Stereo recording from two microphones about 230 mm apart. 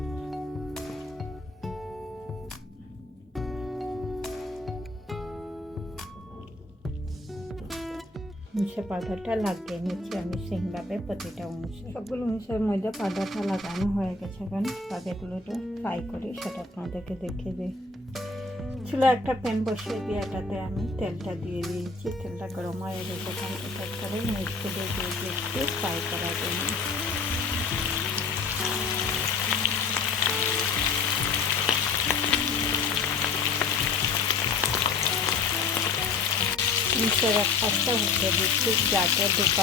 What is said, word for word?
মিশে পাউডারটা লাগিয়ে নিচ্ছি আমি সেমভাবে প্রতিটা অংশে। সবগুলো অংশের মধ্যে পাউডারটা লাগানো হয়ে গেছে, এখন বাকিগুলো তো ফ্রাই করি সেটা আপনাদেরকে দেখিয়ে দিই। চুলা একটা প্যান বসিয়ে দিয়ে এটাতে আমি তেলটা দিয়ে দিয়েছি, তেলটা গরম হয়ে গেছে, এখন এটা করে মিক্সগুলো দিয়ে দিয়েছি ফ্রাই করার জন্য। নিচে এক পাশটা উঠে দিচ্ছি যাতে দুপা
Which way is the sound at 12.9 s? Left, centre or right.
Centre.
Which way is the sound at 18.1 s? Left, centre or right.
Centre.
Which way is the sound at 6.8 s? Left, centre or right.
Centre.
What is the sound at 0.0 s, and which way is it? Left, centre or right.
Music, centre.